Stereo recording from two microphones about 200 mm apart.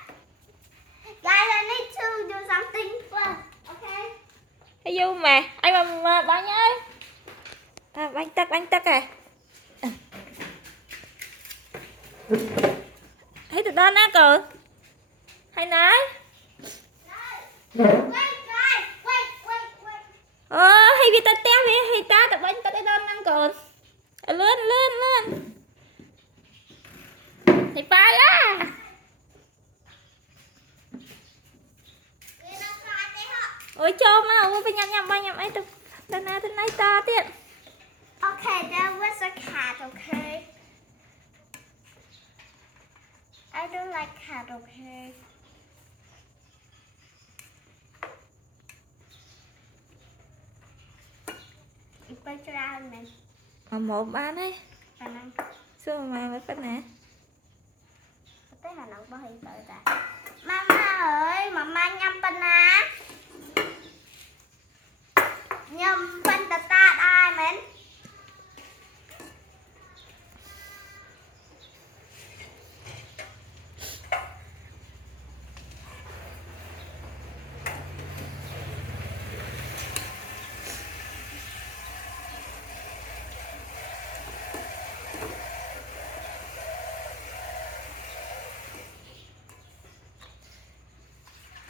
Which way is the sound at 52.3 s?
5° left (ahead or behind).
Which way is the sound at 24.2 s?
25° right (ahead or behind).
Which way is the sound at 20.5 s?
15° right (ahead or behind).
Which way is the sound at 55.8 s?
15° right (ahead or behind).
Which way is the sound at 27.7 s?
20° right (ahead or behind).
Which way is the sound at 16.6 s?
20° right (ahead or behind).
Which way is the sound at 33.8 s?
25° right (ahead or behind).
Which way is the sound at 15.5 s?
15° right (ahead or behind).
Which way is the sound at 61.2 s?
Centre (ahead or behind).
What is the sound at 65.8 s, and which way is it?
Hands, centre (ahead or behind).